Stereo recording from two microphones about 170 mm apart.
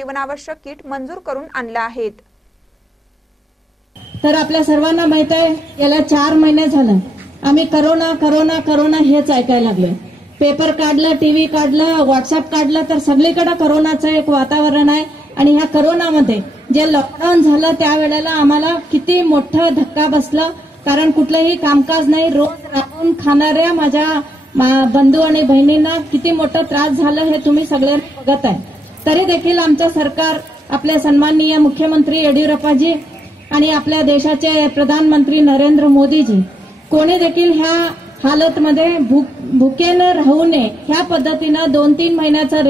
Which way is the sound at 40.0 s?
10° right (ahead or behind).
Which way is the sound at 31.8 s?
15° right (ahead or behind).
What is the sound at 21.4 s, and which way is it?
A woman's voice, 10° right (ahead or behind).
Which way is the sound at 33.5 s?
15° right (ahead or behind).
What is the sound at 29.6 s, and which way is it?
A woman's voice, 10° right (ahead or behind).